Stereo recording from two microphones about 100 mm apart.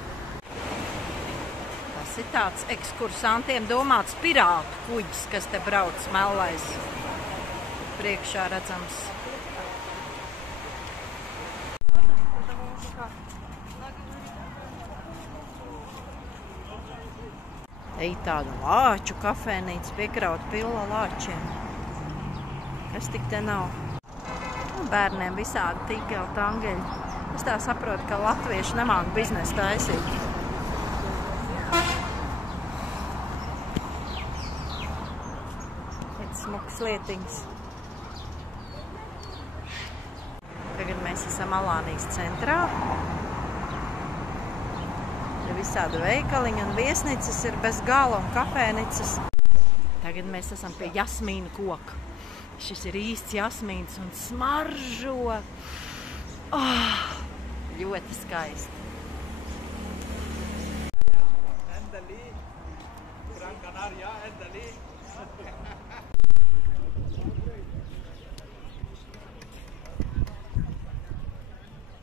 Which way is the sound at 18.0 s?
5° left (ahead or behind).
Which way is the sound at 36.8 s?
20° right (ahead or behind).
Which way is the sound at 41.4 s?
5° left (ahead or behind).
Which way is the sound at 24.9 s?
5° left (ahead or behind).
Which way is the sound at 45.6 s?
Centre (ahead or behind).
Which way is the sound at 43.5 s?
5° right (ahead or behind).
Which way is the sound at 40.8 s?
5° left (ahead or behind).